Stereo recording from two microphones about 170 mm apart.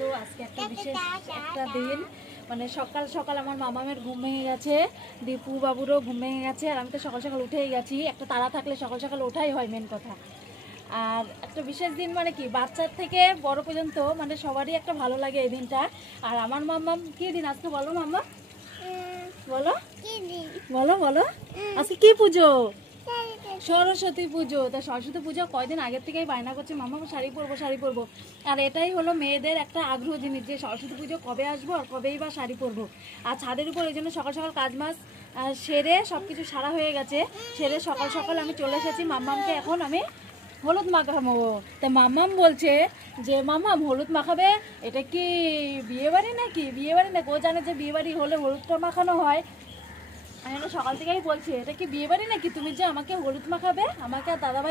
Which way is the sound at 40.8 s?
40° right (ahead or behind).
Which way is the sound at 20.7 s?
40° right (ahead or behind).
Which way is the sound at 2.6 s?
20° right (ahead or behind).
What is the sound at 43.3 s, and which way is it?
Speech, 35° right (ahead or behind).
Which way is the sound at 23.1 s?
15° right (ahead or behind).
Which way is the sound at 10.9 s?
20° right (ahead or behind).